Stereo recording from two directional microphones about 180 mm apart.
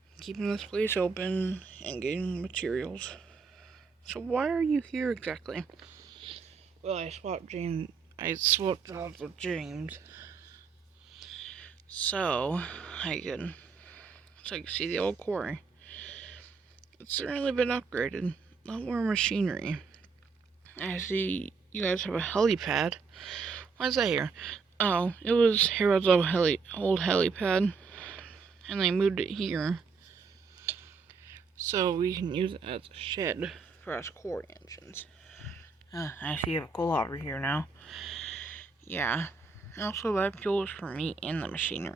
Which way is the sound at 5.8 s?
20° right (ahead or behind).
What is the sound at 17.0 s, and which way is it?
Speech, 10° left (ahead or behind).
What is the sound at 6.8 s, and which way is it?
Speech, 35° right (ahead or behind).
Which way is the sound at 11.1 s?
Centre (ahead or behind).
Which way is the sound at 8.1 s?
15° right (ahead or behind).